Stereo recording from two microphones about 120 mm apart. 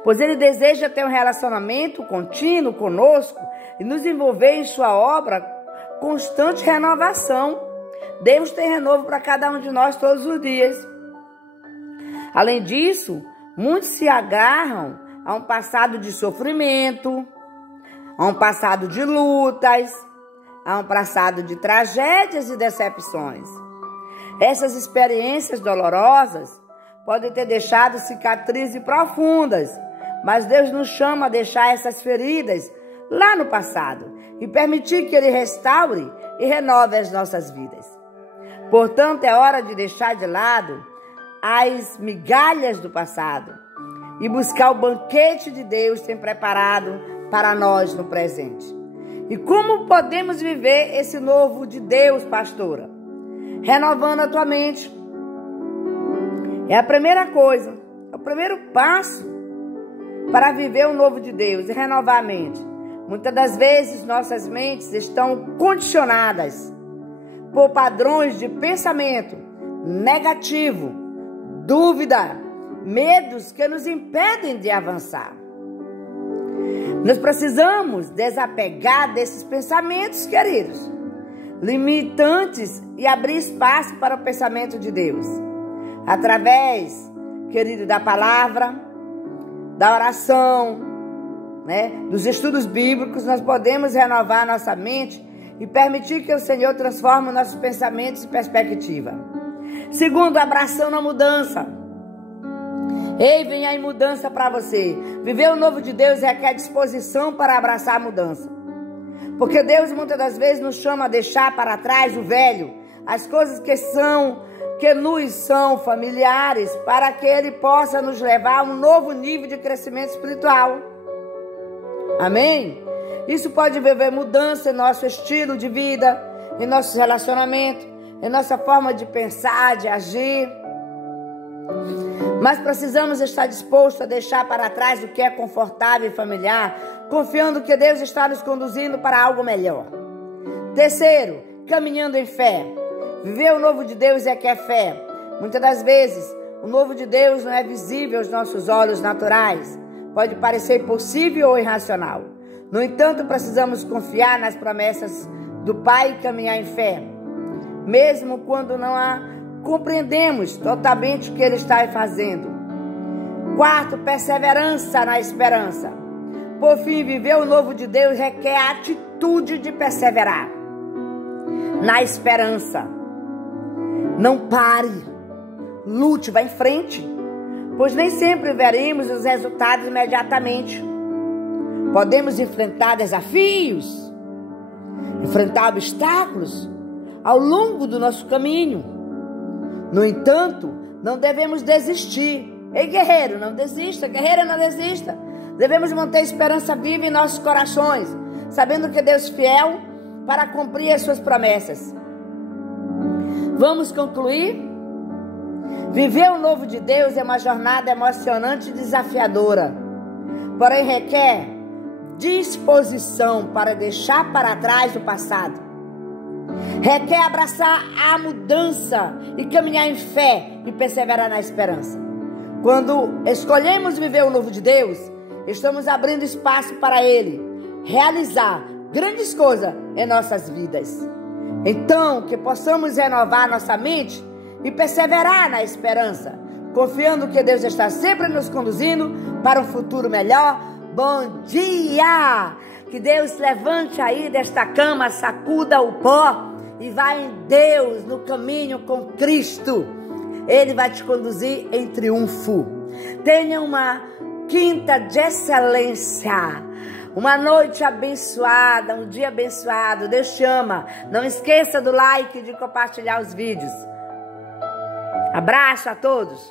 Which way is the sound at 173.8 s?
15° left (ahead or behind).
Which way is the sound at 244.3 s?
10° left (ahead or behind).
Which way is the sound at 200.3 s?
40° left (ahead or behind).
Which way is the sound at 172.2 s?
25° left (ahead or behind).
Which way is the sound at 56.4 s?
15° left (ahead or behind).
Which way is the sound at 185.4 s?
45° left (ahead or behind).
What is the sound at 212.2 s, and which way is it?
Music, 35° left (ahead or behind).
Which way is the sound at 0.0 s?
15° left (ahead or behind).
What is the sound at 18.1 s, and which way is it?
A woman's voice, 20° left (ahead or behind).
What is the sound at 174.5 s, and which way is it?
Music, 35° left (ahead or behind).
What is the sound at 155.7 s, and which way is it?
Speech, 30° left (ahead or behind).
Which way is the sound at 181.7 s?
25° left (ahead or behind).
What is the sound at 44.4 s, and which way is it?
A woman's voice, 20° left (ahead or behind).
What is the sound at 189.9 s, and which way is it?
Speech, 30° left (ahead or behind).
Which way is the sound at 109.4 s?
25° left (ahead or behind).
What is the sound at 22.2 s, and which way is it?
A woman's voice, 25° left (ahead or behind).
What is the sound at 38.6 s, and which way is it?
A woman's voice, 15° left (ahead or behind).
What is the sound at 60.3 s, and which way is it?
A woman's voice, 20° left (ahead or behind).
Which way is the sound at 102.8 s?
30° left (ahead or behind).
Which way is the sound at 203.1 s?
30° left (ahead or behind).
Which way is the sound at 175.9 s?
30° left (ahead or behind).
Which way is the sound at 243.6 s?
10° left (ahead or behind).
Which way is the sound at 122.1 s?
30° left (ahead or behind).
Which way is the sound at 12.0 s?
15° left (ahead or behind).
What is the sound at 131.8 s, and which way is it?
Speech, 25° left (ahead or behind).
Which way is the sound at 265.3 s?
10° left (ahead or behind).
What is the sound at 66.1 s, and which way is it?
A woman's voice, 30° left (ahead or behind).